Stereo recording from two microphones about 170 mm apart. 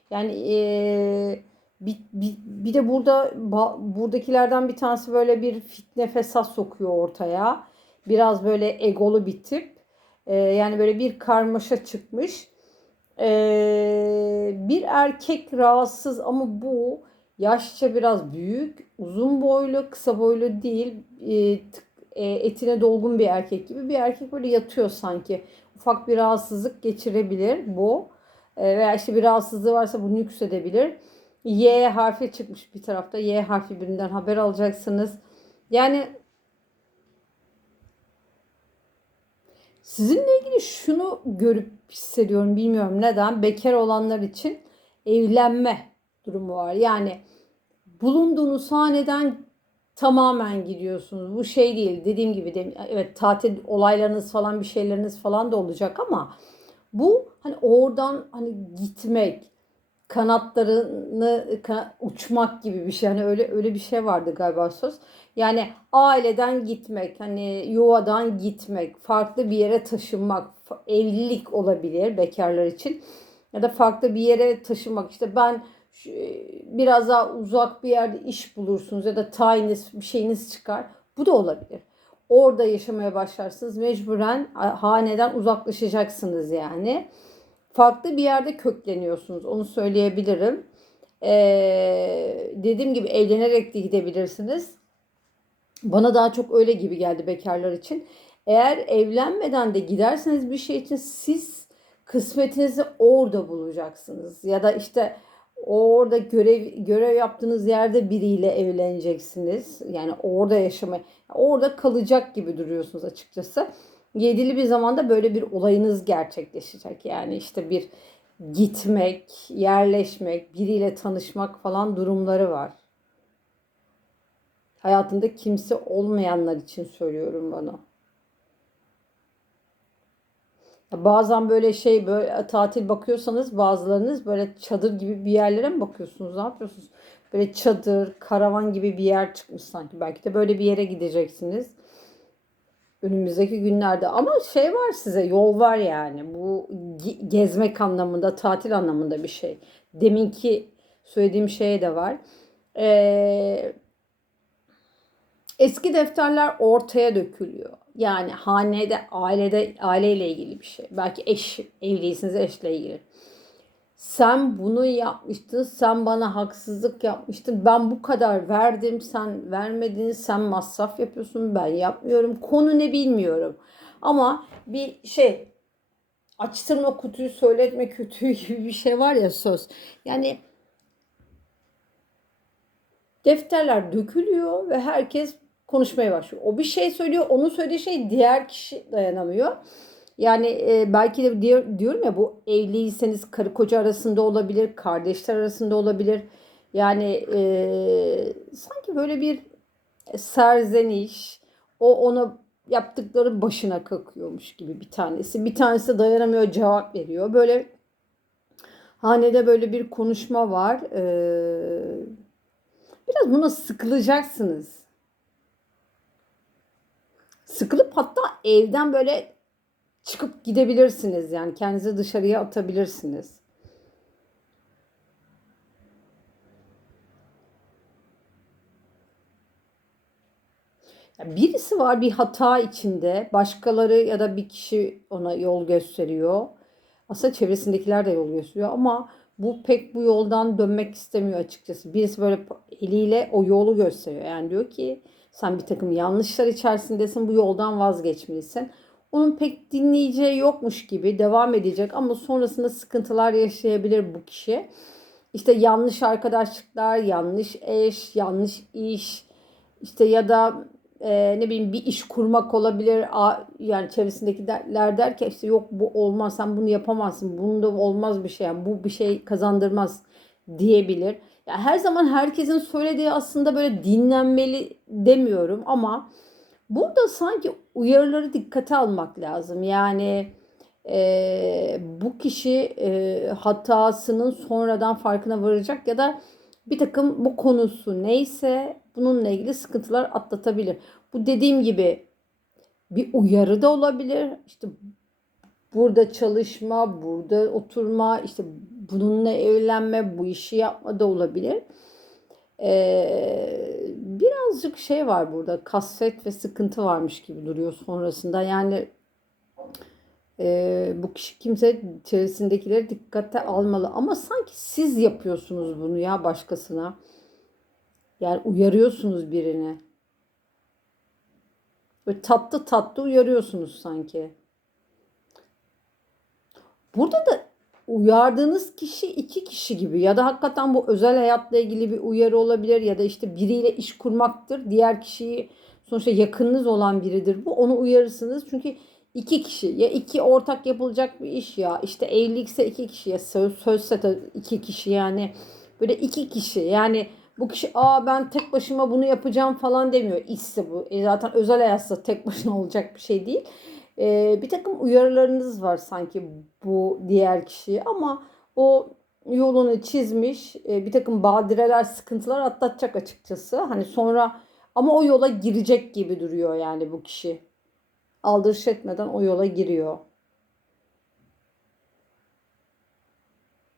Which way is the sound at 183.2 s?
30° left (ahead or behind).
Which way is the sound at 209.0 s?
20° left (ahead or behind).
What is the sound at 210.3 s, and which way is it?
Speech, 20° left (ahead or behind).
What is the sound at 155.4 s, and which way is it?
A woman's voice, 25° left (ahead or behind).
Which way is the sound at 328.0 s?
20° left (ahead or behind).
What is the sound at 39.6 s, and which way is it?
Speech, 25° left (ahead or behind).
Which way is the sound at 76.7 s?
25° left (ahead or behind).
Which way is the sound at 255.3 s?
20° left (ahead or behind).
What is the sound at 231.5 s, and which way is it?
Speech, 20° left (ahead or behind).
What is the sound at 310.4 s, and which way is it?
Speech, 20° left (ahead or behind).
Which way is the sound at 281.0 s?
25° left (ahead or behind).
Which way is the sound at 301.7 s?
20° left (ahead or behind).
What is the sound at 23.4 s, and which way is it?
Speech, 25° left (ahead or behind).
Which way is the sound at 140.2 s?
20° left (ahead or behind).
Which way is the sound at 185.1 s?
30° left (ahead or behind).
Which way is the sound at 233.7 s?
25° left (ahead or behind).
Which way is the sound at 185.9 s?
30° left (ahead or behind).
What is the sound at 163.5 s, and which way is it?
A woman's voice, 25° left (ahead or behind).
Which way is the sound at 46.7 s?
25° left (ahead or behind).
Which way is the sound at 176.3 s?
35° left (ahead or behind).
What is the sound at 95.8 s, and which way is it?
Speech, 25° left (ahead or behind).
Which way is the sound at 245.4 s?
20° left (ahead or behind).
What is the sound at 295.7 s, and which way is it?
A woman's voice, 20° left (ahead or behind).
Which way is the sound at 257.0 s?
20° left (ahead or behind).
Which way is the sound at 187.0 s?
30° left (ahead or behind).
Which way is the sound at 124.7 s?
25° left (ahead or behind).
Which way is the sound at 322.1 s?
25° left (ahead or behind).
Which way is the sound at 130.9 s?
25° left (ahead or behind).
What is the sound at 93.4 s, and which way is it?
Speech, 25° left (ahead or behind).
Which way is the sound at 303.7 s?
20° left (ahead or behind).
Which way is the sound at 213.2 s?
20° left (ahead or behind).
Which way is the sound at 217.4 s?
20° left (ahead or behind).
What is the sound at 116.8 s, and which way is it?
Speech, 25° left (ahead or behind).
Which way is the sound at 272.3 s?
25° left (ahead or behind).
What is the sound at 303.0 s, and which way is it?
Speech, 25° left (ahead or behind).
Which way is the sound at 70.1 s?
20° left (ahead or behind).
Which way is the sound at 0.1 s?
20° left (ahead or behind).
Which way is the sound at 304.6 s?
20° left (ahead or behind).